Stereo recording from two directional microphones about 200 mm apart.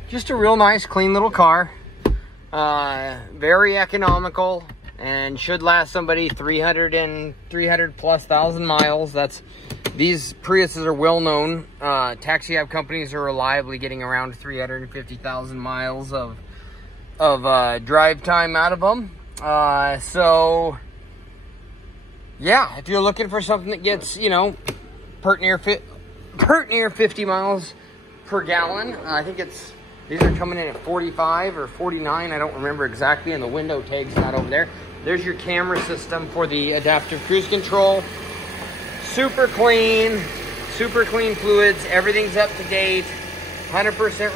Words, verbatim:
Just a real nice, clean little car. Uh, very economical and should last somebody three hundred and three hundred plus thousand miles. That's these Priuses are well known. Uh, taxi cab companies are reliably getting around three hundred fifty thousand miles of of uh, drive time out of them. Uh, so yeah, if you're looking for something that gets, you know, pert near fit, pert near fifty miles per gallon, uh, I think it's these are coming in at forty-five or forty-nine. I don't remember exactly, and the window tag's not over there. There's your camera system for the adaptive cruise control. Super clean, super clean fluids. Everything's up to date, one hundred percent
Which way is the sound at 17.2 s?
15° left (ahead or behind).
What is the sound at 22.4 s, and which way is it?
Speech, 10° left (ahead or behind).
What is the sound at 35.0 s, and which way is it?
Speech, centre (ahead or behind).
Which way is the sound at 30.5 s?
15° left (ahead or behind).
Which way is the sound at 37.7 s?
15° left (ahead or behind).